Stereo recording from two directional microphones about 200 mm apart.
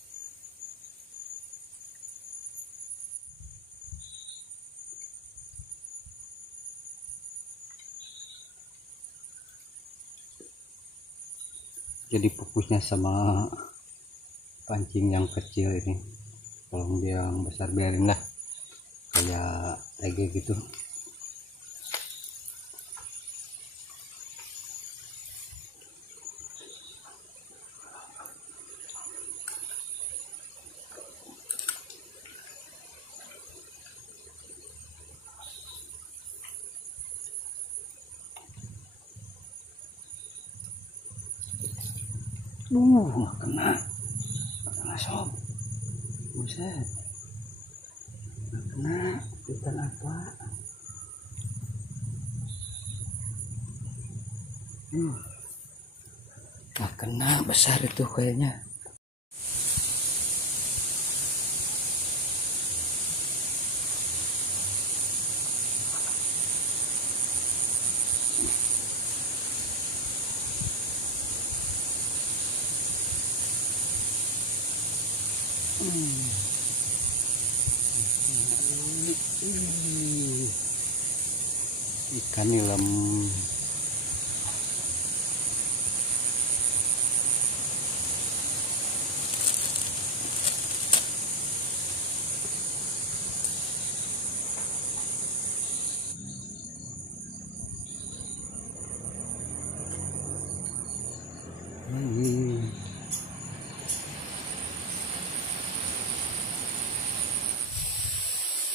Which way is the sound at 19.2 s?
30° left (ahead or behind).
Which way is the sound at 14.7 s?
30° left (ahead or behind).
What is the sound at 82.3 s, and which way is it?
Speech, 35° left (ahead or behind).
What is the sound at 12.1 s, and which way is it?
Speech, 35° left (ahead or behind).